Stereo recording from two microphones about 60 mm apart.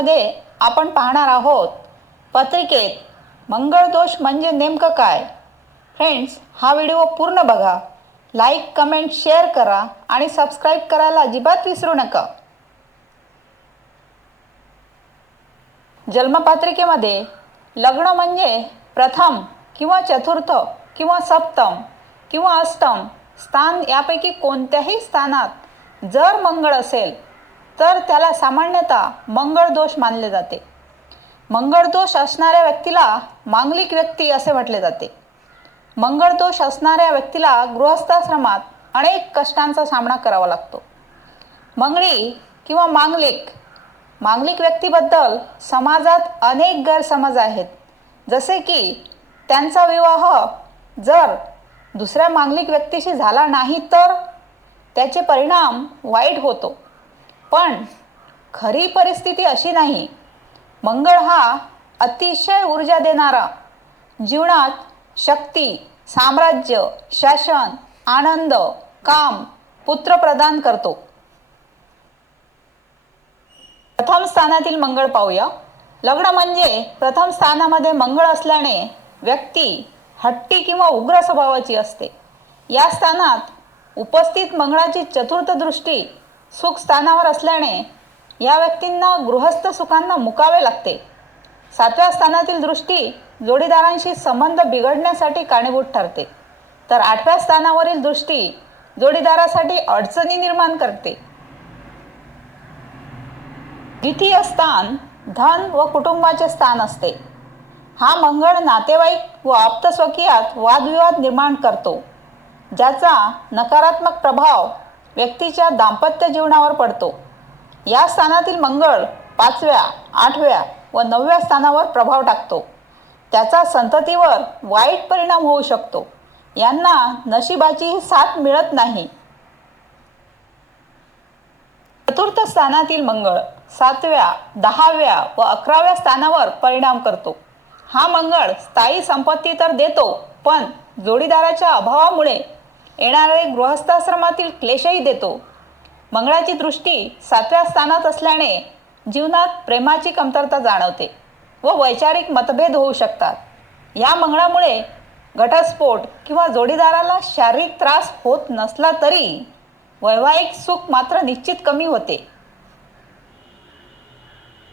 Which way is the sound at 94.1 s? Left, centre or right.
Right.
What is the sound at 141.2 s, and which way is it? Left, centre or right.
A woman's voice, right.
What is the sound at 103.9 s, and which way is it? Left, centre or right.
A man's voice, right.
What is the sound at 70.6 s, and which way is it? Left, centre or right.
Speech, right.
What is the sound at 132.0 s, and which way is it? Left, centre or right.
A woman's voice, right.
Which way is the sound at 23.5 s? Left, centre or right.
Right.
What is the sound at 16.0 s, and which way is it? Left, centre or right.
A woman's voice, right.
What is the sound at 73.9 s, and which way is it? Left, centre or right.
Speech, right.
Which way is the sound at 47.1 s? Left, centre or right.
Right.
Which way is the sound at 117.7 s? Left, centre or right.
Right.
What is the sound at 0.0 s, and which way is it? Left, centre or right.
A woman's voice, right.